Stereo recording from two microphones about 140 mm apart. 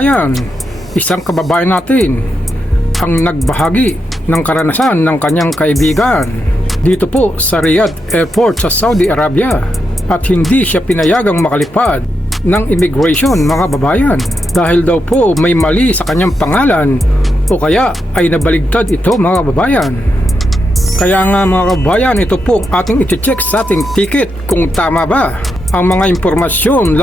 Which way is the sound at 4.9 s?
15° left (ahead or behind).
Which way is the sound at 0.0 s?
5° left (ahead or behind).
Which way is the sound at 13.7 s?
10° left (ahead or behind).